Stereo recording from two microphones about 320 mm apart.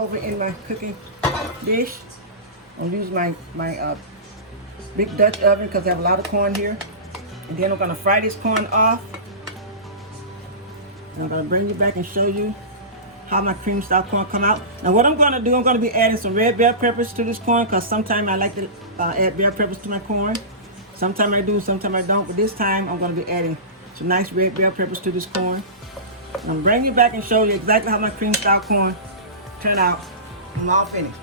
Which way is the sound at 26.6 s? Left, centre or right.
Right.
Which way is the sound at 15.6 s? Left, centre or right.
Right.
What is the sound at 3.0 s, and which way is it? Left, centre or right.
Speech, right.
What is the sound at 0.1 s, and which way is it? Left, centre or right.
Speech, right.